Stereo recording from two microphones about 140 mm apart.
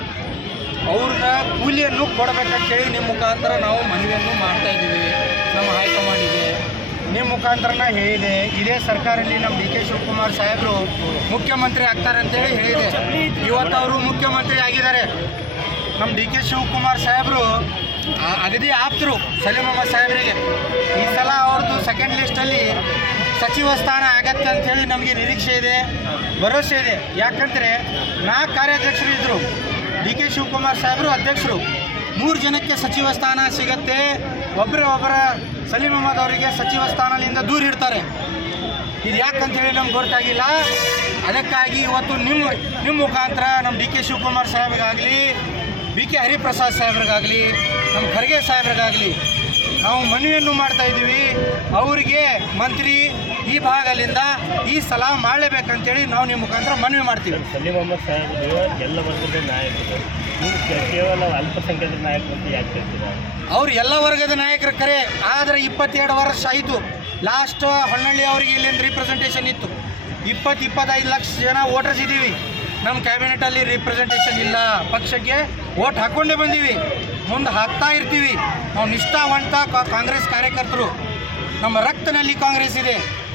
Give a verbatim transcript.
ಅವ್ರನ್ನ ಕೂಲಿಯನ್ನು ಕೊಡಬೇಕಂತೇಳಿ ನಿಮ್ಮ ಮುಖಾಂತರ ನಾವು ಮನವಿಯನ್ನು ಮಾಡ್ತಾಯಿದ್ದೀವಿ. ನಮ್ಮ ಹೈಕಮಾಂಡಿಗೆ ನಿಮ್ಮ ಮುಖಾಂತರ ಹೇಳಿದೆ. ಇದೇ ಸರ್ಕಾರದಲ್ಲಿ ನಮ್ಮ ಡಿ ಕೆ ಶಿವಕುಮಾರ್ ಸಾಹೇಬರು ಮುಖ್ಯಮಂತ್ರಿ ಆಗ್ತಾರೆ ಅಂತೇಳಿ ಹೇಳಿದೆ. ಇವತ್ತು ಅವರು ಮುಖ್ಯಮಂತ್ರಿ ಆಗಿದ್ದಾರೆ. ನಮ್ಮ ಡಿ ಕೆ ಶಿವಕುಮಾರ್ ಸಾಹೇಬರು ಅಗದಿ ಆಪ್ತರು ಸಲೀಂ ಅಹಮದ್ ಸಾಹೇಬರಿಗೆ. ಈ ಸಲ ಅವ್ರದ್ದು ಸೆಕೆಂಡ್ ಲಿಸ್ಟಲ್ಲಿ ಸಚಿವ ಸ್ಥಾನ ಆಗತ್ತೆ ಅಂಥೇಳಿ ನಮಗೆ ನಿರೀಕ್ಷೆ ಇದೆ, ಭರವಸೆ ಇದೆ. ಯಾಕಂದರೆ ನಾಲ್ಕು ಕಾರ್ಯಾಧ್ಯಕ್ಷರು ಇದ್ದರು, ಡಿ ಕೆ ಶಿವಕುಮಾರ್ ಸಾಹೇಬರು ಅಧ್ಯಕ್ಷರು. ಮೂರು ಜನಕ್ಕೆ ಸಚಿವ ಸ್ಥಾನ ಸಿಗತ್ತೆ. ಒಬ್ಬರೇ ಒಬ್ಬರ ಸಲೀಂ ಅಹಮದ್ ಅವರಿಗೆ ಸಚಿವ ಸ್ಥಾನದಿಂದ ದೂರ ಇಡ್ತಾರೆ. ಇದು ಯಾಕಂತೇಳಿ ನಮ್ಗೆ ಗೊತ್ತಾಗಿಲ್ಲ. ಅದಕ್ಕಾಗಿ ಇವತ್ತು ನಿಮ್ಮ ನಿಮ್ಮ ಮುಖಾಂತರ ನಮ್ಮ D K Shivakumar ಸಾಹೇಬ್ರಿಗಾಗಲಿ, B K Hariprasad ಸಾಹೇಬ್ರಿಗಾಗಲಿ, ನಮ್ಮ ಖರ್ಗೆ ಸಾಹೇಬ್ರಿಗಾಗಲಿ ನಾವು ಮನವಿಯನ್ನು ಮಾಡ್ತಾಯಿದ್ದೀವಿ. ಅವರಿಗೆ ಮಂತ್ರಿ ಈ ಭಾಗದಿಂದ ಈ ಸಲ ಮಾಡಲೇಬೇಕಂತೇಳಿ ನಾವು ನಿಮ್ಮ ಮುಖಾಂತರ ಮನವಿ ಮಾಡ್ತೀವಿ. ಸಲೀಂ ಅಹಮದ್ ಸಾಹೇಬರು ಎಲ್ಲ ವರ್ಗದ ನಾಯಕರು, ಕೇವಲ ಅಲ್ಪಸಂಖ್ಯಾತರ ನಾಯಕರು ಅಂತ ಯಾಕೆ ಹೇಳ್ತಿದ್ದಾರೆ? ಅವರು ಎಲ್ಲ ವರ್ಗದ ನಾಯಕರ ಕರೆ. ಆದರೆ ಇಪ್ಪತ್ತೆರಡು ವರ್ಷ ಆಯಿತು. ಲಾಸ್ಟ್ ಹೊನ್ನಳ್ಳಿ ಅವರಿಗೆ ಇಲ್ಲಿಂದ ರಿಪ್ರೆಸೆಂಟೇಷನ್ ಇತ್ತು. ಇಪ್ಪತ್ತು ಇಪ್ಪತ್ತೈದು ಲಕ್ಷ ಜನ ವೋಟರ್ಸ್ ಇದ್ದೀವಿ. ನಮ್ಮ ಕ್ಯಾಬಿನೆಟಲ್ಲಿ ರಿಪ್ರೆಸೆಂಟೇಷನ್ ಇಲ್ಲ. ಪಕ್ಷಕ್ಕೆ ವೋಟ್ ಹಾಕ್ಕೊಂಡೇ ಬಂದೀವಿ, ಮುಂದೆ ಹಾಕ್ತಾ ಇರ್ತೀವಿ. ನಾವು ನಿಷ್ಠಾವಂತ ಕಾಂಗ್ರೆಸ್ ಕಾರ್ಯಕರ್ತರು. ನಮ್ಮ ರಕ್ತನಲ್ಲಿ ಕಾಂಗ್ರೆಸ್ ಇದೆ.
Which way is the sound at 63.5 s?
40° right (ahead or behind).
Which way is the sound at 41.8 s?
35° right (ahead or behind).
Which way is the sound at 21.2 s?
35° right (ahead or behind).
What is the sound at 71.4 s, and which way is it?
Speech, 35° right (ahead or behind).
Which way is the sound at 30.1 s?
40° right (ahead or behind).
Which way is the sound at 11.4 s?
35° right (ahead or behind).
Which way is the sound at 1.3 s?
35° right (ahead or behind).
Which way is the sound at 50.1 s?
40° right (ahead or behind).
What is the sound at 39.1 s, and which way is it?
A man's voice, 40° right (ahead or behind).